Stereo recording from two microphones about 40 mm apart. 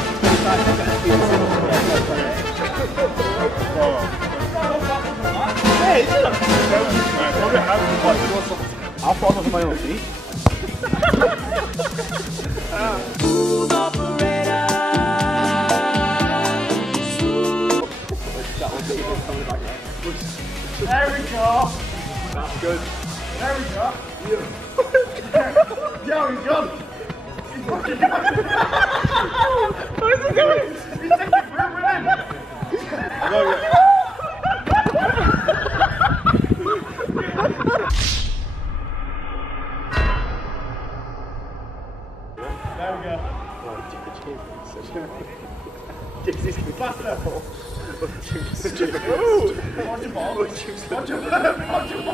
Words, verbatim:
Hey, I probably have I'll follow my own feet. Smooth operator. There we go. That's good. There we go. Yeah. Yo, he's gone. He's fucking gone. What is he doing? He's taking forever in. No, yeah. There we go. Oh, Dixie's gonna faster. Watch your ball. Watch your ball. Watch your ball.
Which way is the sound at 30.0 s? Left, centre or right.
Right.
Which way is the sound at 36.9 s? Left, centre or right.
Right.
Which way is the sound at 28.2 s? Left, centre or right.
Centre.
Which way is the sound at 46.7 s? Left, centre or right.
Centre.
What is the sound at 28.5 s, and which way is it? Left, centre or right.
Snicker, centre.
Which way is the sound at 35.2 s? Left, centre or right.
Left.